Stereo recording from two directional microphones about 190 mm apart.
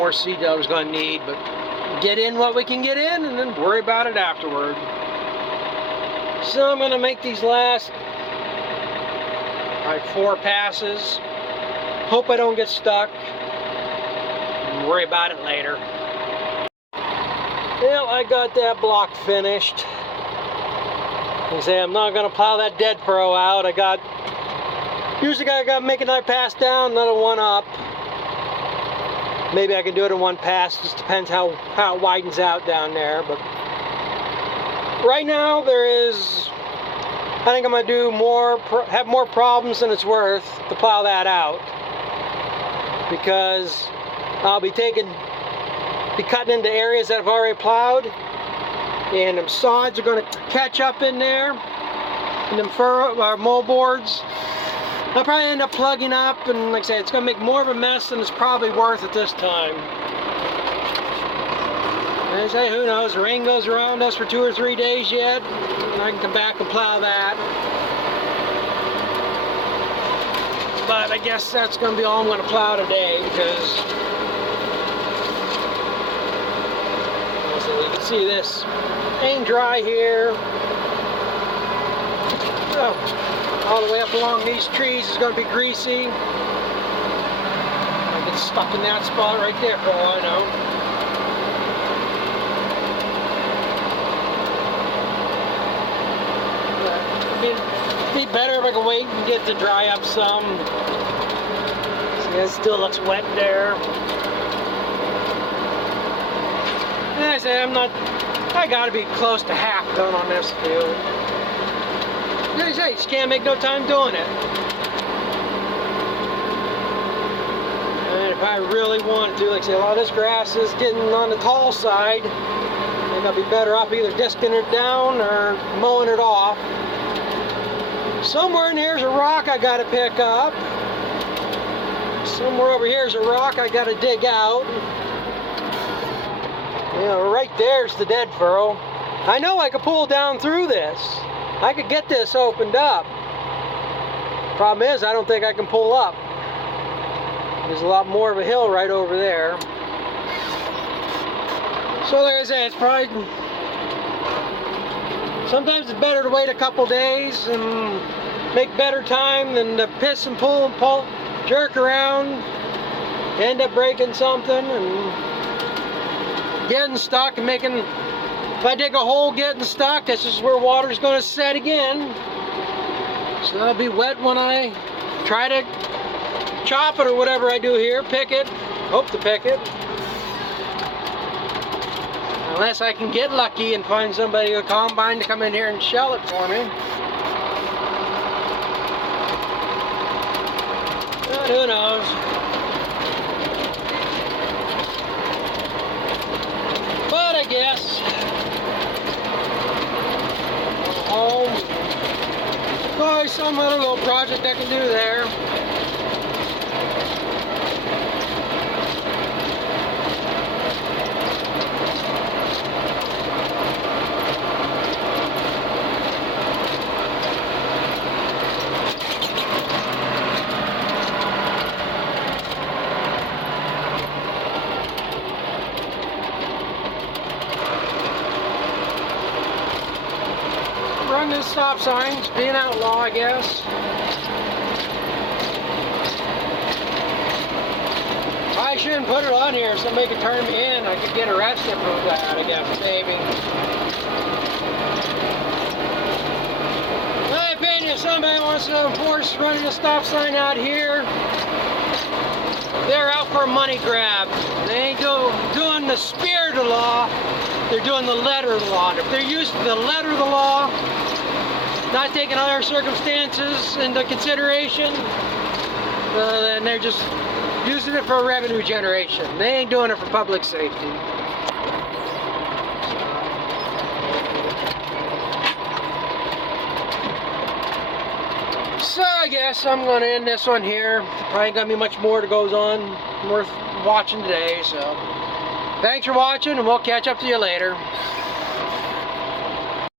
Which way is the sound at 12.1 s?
5° left (ahead or behind).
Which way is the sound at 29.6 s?
15° left (ahead or behind).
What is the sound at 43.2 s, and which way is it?
Speech, 15° left (ahead or behind).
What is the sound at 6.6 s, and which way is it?
Speech, 5° left (ahead or behind).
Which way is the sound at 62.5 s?
30° left (ahead or behind).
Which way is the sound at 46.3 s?
15° left (ahead or behind).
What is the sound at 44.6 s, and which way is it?
Speech, 15° left (ahead or behind).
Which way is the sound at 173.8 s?
30° right (ahead or behind).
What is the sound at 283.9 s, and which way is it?
Speech, 10° right (ahead or behind).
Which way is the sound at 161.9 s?
10° right (ahead or behind).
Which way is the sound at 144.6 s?
15° left (ahead or behind).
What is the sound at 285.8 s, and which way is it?
Speech, 15° right (ahead or behind).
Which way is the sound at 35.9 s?
10° left (ahead or behind).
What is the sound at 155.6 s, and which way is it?
Speech, 45° left (ahead or behind).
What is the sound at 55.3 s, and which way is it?
Speech, 25° left (ahead or behind).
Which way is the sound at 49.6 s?
10° left (ahead or behind).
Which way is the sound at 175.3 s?
Centre (ahead or behind).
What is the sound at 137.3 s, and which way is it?
Speech, 10° left (ahead or behind).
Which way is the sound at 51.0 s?
30° left (ahead or behind).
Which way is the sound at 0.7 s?
5° right (ahead or behind).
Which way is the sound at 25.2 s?
10° left (ahead or behind).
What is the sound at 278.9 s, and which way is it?
Speech, 20° left (ahead or behind).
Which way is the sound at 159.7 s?
10° right (ahead or behind).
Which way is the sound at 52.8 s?
15° right (ahead or behind).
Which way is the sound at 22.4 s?
5° left (ahead or behind).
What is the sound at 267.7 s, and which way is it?
Speech, 10° right (ahead or behind).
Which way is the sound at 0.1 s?
25° right (ahead or behind).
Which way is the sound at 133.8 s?
25° left (ahead or behind).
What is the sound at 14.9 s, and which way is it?
Speech, 5° right (ahead or behind).